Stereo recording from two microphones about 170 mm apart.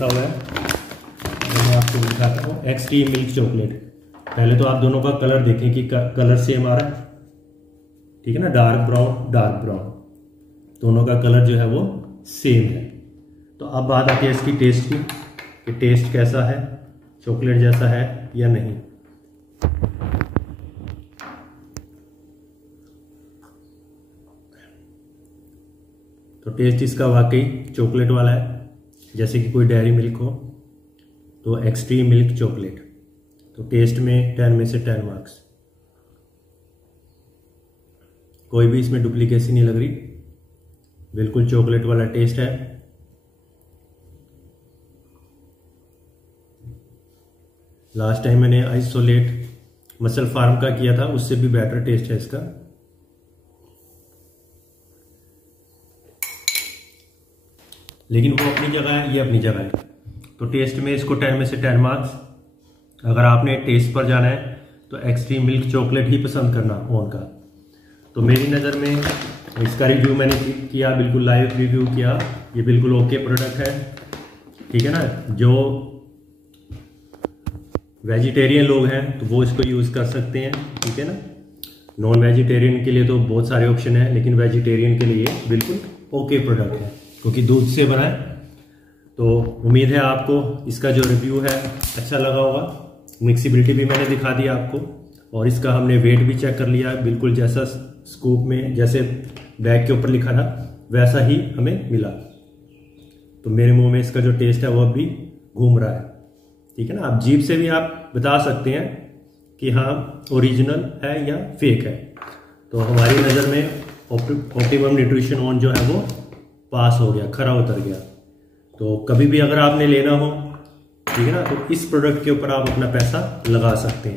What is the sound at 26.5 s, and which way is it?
Speech, centre (ahead or behind).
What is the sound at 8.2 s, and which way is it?
Speech, 45° left (ahead or behind).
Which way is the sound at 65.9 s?
20° left (ahead or behind).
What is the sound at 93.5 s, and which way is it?
Speech, 20° left (ahead or behind).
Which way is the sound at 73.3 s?
25° right (ahead or behind).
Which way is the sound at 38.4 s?
Centre (ahead or behind).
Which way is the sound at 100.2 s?
5° left (ahead or behind).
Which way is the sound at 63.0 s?
Centre (ahead or behind).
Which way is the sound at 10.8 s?
40° left (ahead or behind).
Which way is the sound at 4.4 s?
35° left (ahead or behind).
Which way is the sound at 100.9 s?
15° left (ahead or behind).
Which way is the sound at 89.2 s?
5° right (ahead or behind).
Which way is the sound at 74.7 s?
Centre (ahead or behind).